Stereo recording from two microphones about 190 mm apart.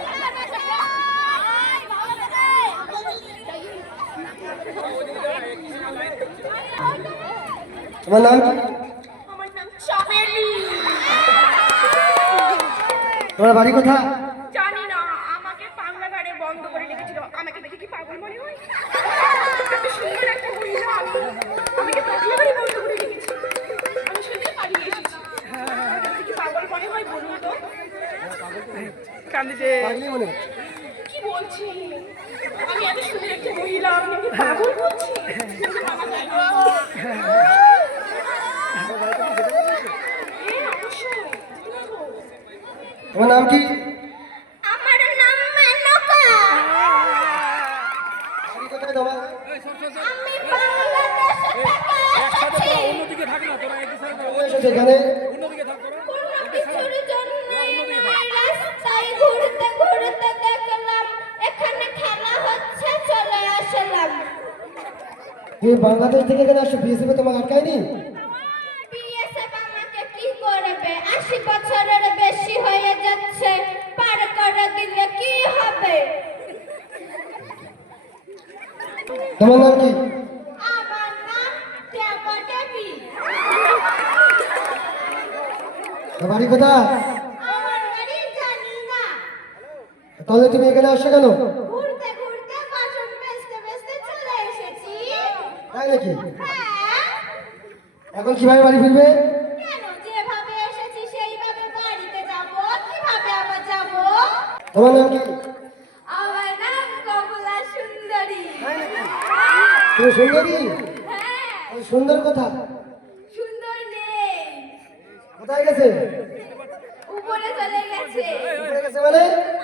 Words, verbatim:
তোমার নাম? আমার নাম চামেলি। তোমার বাড়ি কোথায়? জানি না, আমাকে পাগলা ঘাটে বন্ধ করে রেখেছিল। আমাকে দেখে কি পাগল মনে হয়? এত সুন্দর একটা মহিলা, আমি আমাকে পাগলা ঘাটে বন্ধ করে রেখেছি। আমি শুনতে পালিয়ে এসেছি। আমাকে কি পাগল মনে হয় বলুন তো? কান্দিছে পাগলি মনে হয়। কি বলছি? আমি এত সুন্দর একটা মহিলা, আমি কি পাগল বলছি? মানা যায় না। তোমার নাম কি? আমার নাম মেনকা। আমি কোথায় তোমার? আমি বাংলাদেশে থাকি। অন্যদিকে থাক না, তোরা একই সাইডে এসেছিস এখানে। অন্যদিকে থাক তোরা। কিছুর জন্য রাস্তায় ঘুরতে ঘুরতে দেখলাম এখানে খেলা হচ্ছে, চলে আসলাম। তুমি বাংলাদেশ থেকে এখানে আসো, বিএসএফ তোমাকে আটকায়নি? বিএসএফ আমাকে কি করবে? আশি বছরের বেশি হয়ে যাচ্ছে, পার করে দিলে কি হবে? তোমার নাম কি? আমার নাম টেপা টেপি। বাড়ি কোথায়? আমার বাড়ি জানি না। তাহলে তুমি এখানে আসছো কেন? ঘুরতে ঘুরতে বাসন বেচতে বেচতে চলে এসেছি। তাই নাকি? হ্যাঁ। এখন কিভাবে বাড়ি ফিরবে? কেন, যেভাবে এসেছি সেইভাবে বাড়িতে যাব। কিভাবে আবার যাব? তোমার নাম কি? আমার নাম কমলা সুন্দরী। তুমি সুন্দরী? হ্যাঁ। সুন্দর কথা? সুন্দর নেই। কোথায় গেছে? উপরে চলে গেছে। উপরে গেছে মানে?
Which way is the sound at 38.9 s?
55° left (ahead or behind).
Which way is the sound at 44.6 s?
20° right (ahead or behind).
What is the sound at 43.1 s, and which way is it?
A man's voice, 25° right (ahead or behind).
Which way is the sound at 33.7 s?
20° left (ahead or behind).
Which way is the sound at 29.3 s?
Centre (ahead or behind).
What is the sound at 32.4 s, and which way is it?
Chatter, 65° right (ahead or behind).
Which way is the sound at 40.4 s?
35° left (ahead or behind).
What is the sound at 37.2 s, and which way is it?
Speech, 55° left (ahead or behind).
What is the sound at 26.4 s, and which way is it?
Chatter, 25° left (ahead or behind).